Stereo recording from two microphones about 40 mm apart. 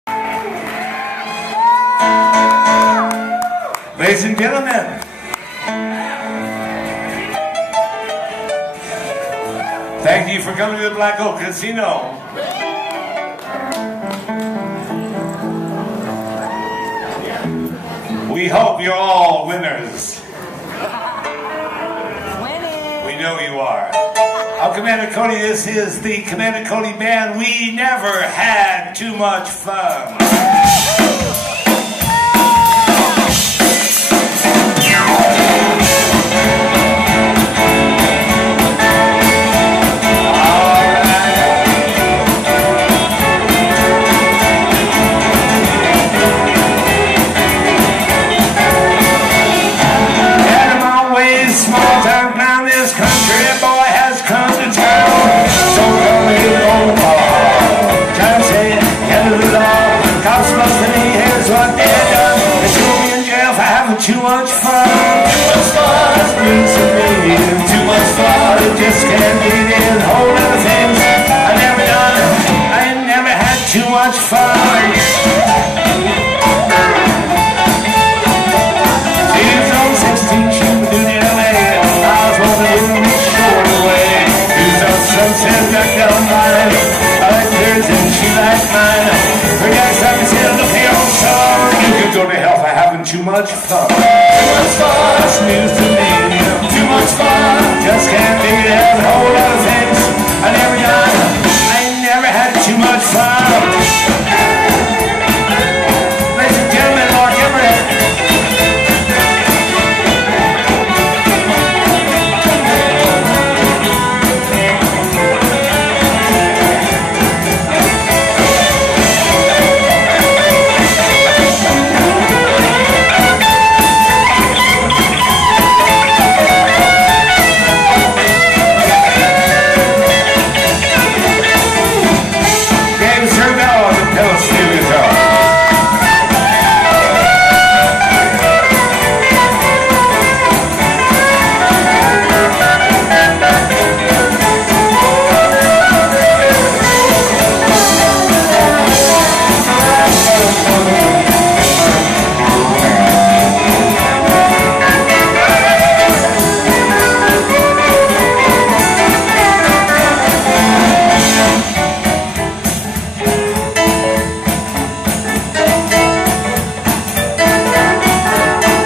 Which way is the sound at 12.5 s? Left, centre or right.
Right.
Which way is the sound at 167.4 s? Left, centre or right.
Right.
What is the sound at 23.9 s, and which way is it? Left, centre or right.
Speech, centre.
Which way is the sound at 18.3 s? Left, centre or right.
Right.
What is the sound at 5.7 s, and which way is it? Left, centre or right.
Music, right.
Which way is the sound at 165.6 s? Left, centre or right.
Centre.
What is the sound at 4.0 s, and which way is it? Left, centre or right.
A man's voice, right.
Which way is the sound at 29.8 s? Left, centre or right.
Centre.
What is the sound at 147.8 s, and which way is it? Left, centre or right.
Music, centre.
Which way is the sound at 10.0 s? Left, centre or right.
Right.